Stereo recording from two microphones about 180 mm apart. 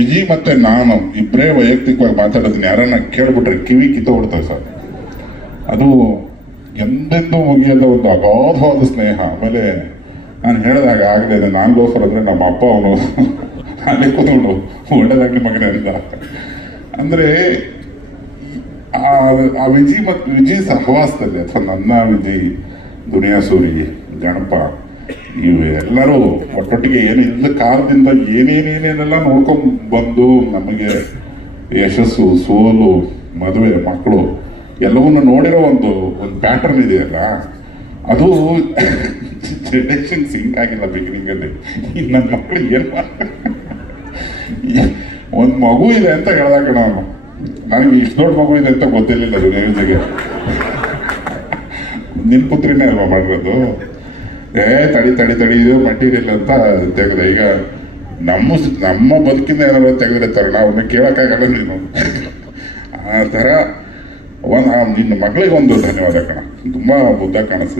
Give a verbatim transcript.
ವಿಜಿ ಮತ್ತೆ ನಾನು ಇಬ್ಬರೇ ವೈಯಕ್ತಿಕವಾಗಿ ಮಾತಾಡೋದನ್ನ ಯಾರನ್ನ ಕೇಳ್ಬಿಟ್ರೆ ಕಿವಿ ಕಿತ್ತೋಗ್ಬಿಡ್ತಾರೆ ಸರ್. ಅದು ಎಂದೆಂದೂ ಮುಗಿಯಲ್ಲ ಒಂದು ಅಗಾಧವಾದ ಸ್ನೇಹ. ಆಮೇಲೆ ನಾನು ಹೇಳಿದಾಗ ಆಗಲಿದೆ ನಾನು ಲೋಫರ್ ಅಂದರೆ ನಮ್ಮ ಅಪ್ಪ ಅವನು ನಾನೇ ಕೂತ್ಕೊಂಡು ಒಳ್ಳೆದಾಗಲಿ ಮಗನೇ ಅಂತ. ಅಂದರೆ ಆ ವಿಜಿ ಮತ್ತು ವಿಜಿ ಸಹವಾಸದಲ್ಲಿ ಅಥವಾ ನನ್ನ ವಿಜಿ, ದುನಿಯಾ ಸೂರಿ, ಗಣಪ ಇವು ಎಲ್ಲರೂ ಒಟ್ಟೊಟ್ಟಿಗೆ ಏನು ಇಲ್ಲ ಕಾಲದಿಂದ ಏನೇನೇನೇನೆಲ್ಲ ನೋಡ್ಕೊಂಡು ಬಂದು ನಮಗೆ ಯಶಸ್ಸು, ಸೋಲು, ಮದುವೆ, ಮಕ್ಕಳು ಎಲ್ಲವನ್ನೂ ನೋಡಿರೋ ಒಂದು ಒಂದು ಪ್ಯಾಟರ್ನ್ ಇದೆಯಲ್ಲ, ಅದು ಜೆನೆರೇಷನ್ ಸಿಂಕ್ ಆಗಿಲ್ಲ ಬಿಗಿನಿಂಗಲ್ಲಿ. ನನ್ನ ಮಕ್ಕಳು ಏನು ಒಂದು ಮಗು ಇದೆ ಅಂತ ಹೇಳ್ದಾಗ ನಾನು ನನಗೆ ಇಷ್ಟು ದೊಡ್ಡ ಮಗು ಇದೆ ಅಂತ ಗೊತ್ತಿರಲಿಲ್ಲ. ಅದು ನ್ಯೂಸಿಗೆ ನಿನ್ನ ಪುತ್ರಿನೇ ಅಲ್ವಾ ಮಾಡಿರೋದು, ಏ ತಡಿ ತಡಿ ತಡಿ ಇದು ಮಟೀರಿಯಲ್ ಅಂತ ತೆಗೆದ. ಈಗ ನಮ್ಮ ನಮ್ಮ ಬದುಕಿಂದ ಏನಾದ್ರು ತೆಗೆದಿರ್ತಾರೆ, ನಾವು ಅವ್ರನ್ನ ಕೇಳೋಕ್ಕಾಗಲ್ಲ. ನೀನು ಆ ಥರ ಒಂದು ನಿನ್ನ ಮಗಳಿಗೆ ಒಂದು ಧನ್ಯವಾದ ಕಣ, ತುಂಬ ಮುದ್ದ ಕಾಣಿಸ್ತು.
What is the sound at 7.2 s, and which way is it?
A man's voice, 30° right (ahead or behind).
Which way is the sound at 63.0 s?
35° right (ahead or behind).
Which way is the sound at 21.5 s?
30° right (ahead or behind).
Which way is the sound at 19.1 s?
30° right (ahead or behind).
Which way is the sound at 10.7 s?
30° right (ahead or behind).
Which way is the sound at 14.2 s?
55° right (ahead or behind).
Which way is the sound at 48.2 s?
35° right (ahead or behind).